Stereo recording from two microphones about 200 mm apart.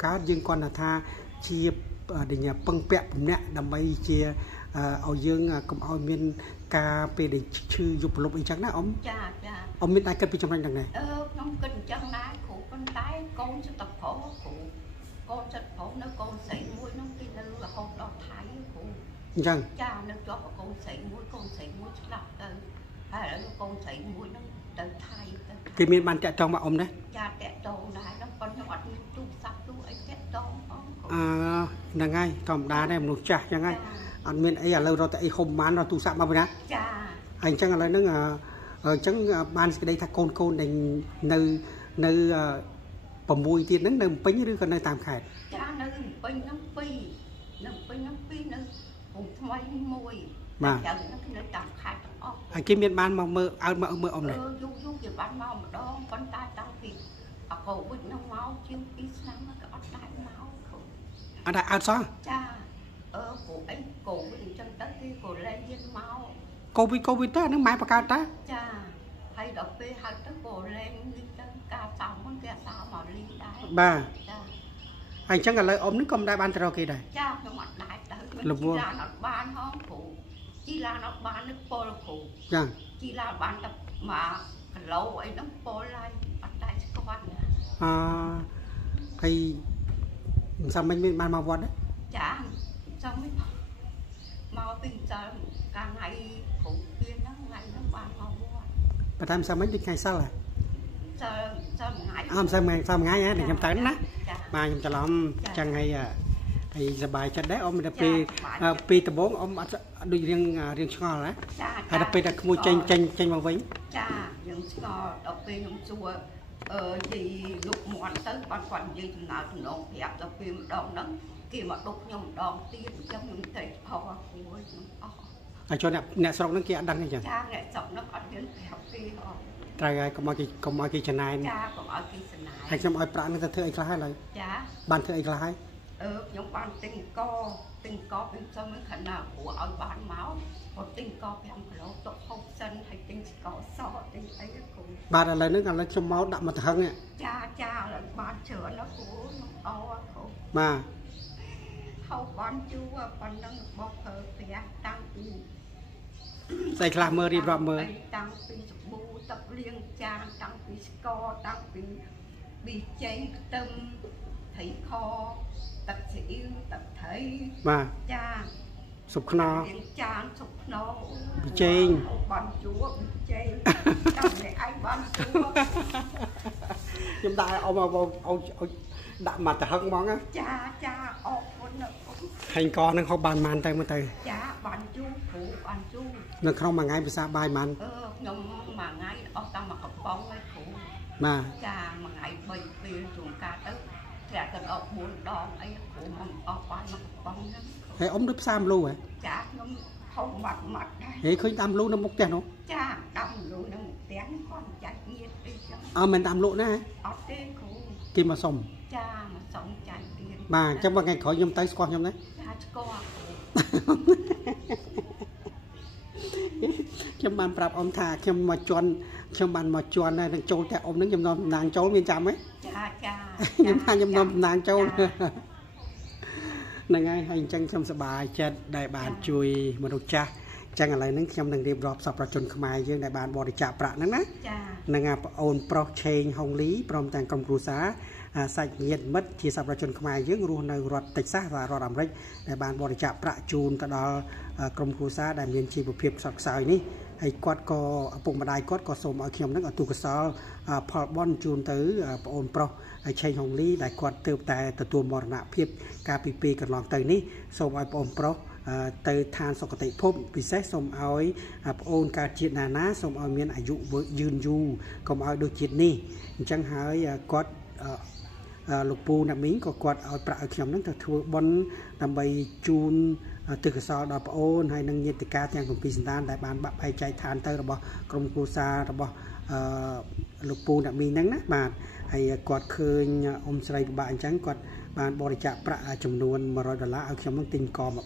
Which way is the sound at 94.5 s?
Centre (ahead or behind).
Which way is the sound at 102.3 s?
15° left (ahead or behind).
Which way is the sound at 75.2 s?
10° right (ahead or behind).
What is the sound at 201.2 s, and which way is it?
Speech, 20° left (ahead or behind).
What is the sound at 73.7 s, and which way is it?
Speech, 10° right (ahead or behind).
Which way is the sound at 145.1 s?
20° left (ahead or behind).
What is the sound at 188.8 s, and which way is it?
A man's voice, centre (ahead or behind).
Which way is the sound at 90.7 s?
15° left (ahead or behind).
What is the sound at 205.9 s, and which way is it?
Speech, 20° left (ahead or behind).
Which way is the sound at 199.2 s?
5° right (ahead or behind).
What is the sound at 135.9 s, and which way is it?
A woman's voice, centre (ahead or behind).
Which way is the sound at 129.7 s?
10° right (ahead or behind).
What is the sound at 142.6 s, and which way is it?
A woman's voice, centre (ahead or behind).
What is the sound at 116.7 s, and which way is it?
Speech, 15° left (ahead or behind).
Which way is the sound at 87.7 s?
10° left (ahead or behind).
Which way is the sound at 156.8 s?
Centre (ahead or behind).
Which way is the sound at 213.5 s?
20° left (ahead or behind).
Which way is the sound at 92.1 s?
Centre (ahead or behind).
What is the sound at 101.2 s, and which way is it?
A woman's voice, 5° right (ahead or behind).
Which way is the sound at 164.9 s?
5° right (ahead or behind).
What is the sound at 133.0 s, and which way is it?
A woman's voice, 20° left (ahead or behind).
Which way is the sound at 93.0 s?
5° right (ahead or behind).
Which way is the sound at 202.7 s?
Centre (ahead or behind).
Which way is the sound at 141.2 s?
5° right (ahead or behind).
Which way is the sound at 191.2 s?
20° left (ahead or behind).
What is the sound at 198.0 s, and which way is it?
A woman's voice, 20° left (ahead or behind).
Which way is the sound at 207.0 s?
Centre (ahead or behind).